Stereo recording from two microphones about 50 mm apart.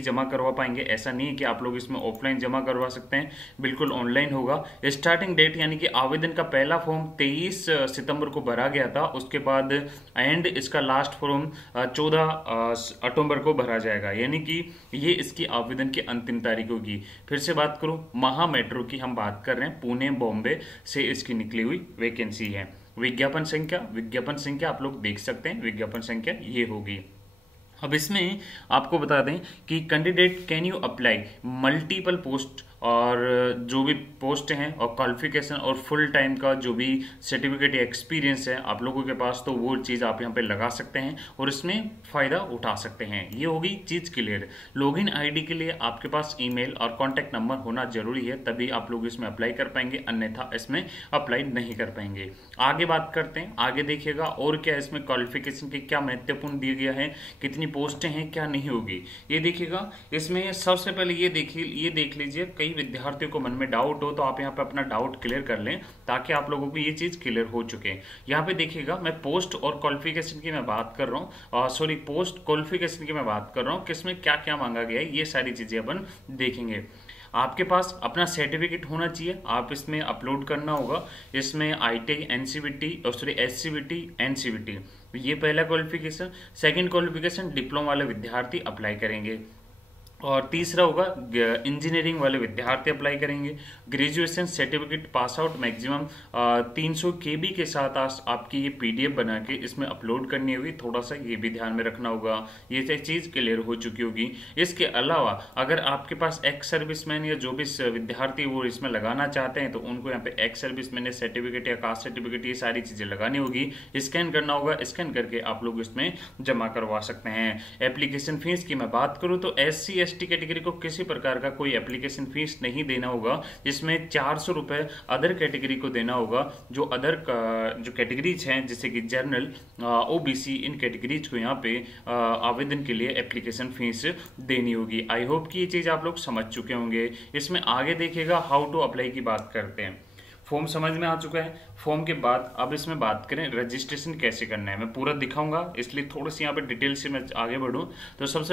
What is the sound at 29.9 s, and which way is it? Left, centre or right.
Speech, centre.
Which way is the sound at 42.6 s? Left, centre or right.
Centre.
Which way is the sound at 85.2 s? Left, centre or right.
Centre.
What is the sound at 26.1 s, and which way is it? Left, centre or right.
Speech, centre.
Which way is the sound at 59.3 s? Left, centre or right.
Left.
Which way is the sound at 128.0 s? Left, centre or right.
Centre.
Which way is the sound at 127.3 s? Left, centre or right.
Centre.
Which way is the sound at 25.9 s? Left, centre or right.
Centre.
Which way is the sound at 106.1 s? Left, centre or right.
Centre.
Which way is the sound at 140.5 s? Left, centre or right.
Centre.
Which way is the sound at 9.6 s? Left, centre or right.
Centre.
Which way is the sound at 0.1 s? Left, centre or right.
Centre.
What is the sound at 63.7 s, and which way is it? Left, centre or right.
Speech, left.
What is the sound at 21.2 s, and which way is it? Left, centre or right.
Speech, centre.